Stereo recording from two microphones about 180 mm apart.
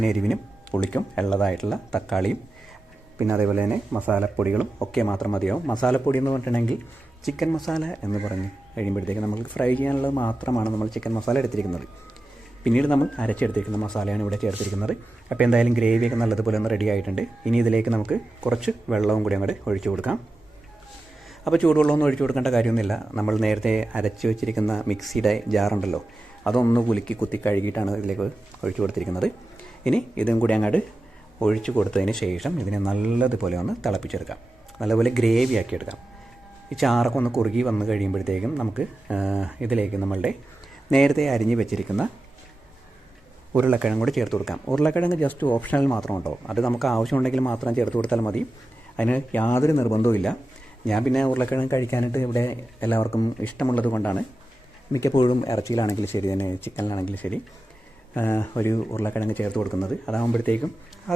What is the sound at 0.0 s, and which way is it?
Speech, centre (ahead or behind).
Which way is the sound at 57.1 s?
10° left (ahead or behind).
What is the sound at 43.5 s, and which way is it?
Speech, 5° right (ahead or behind).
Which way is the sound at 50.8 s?
Centre (ahead or behind).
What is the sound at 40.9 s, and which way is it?
Speech, centre (ahead or behind).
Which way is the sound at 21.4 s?
5° left (ahead or behind).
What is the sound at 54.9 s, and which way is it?
Speech, 20° left (ahead or behind).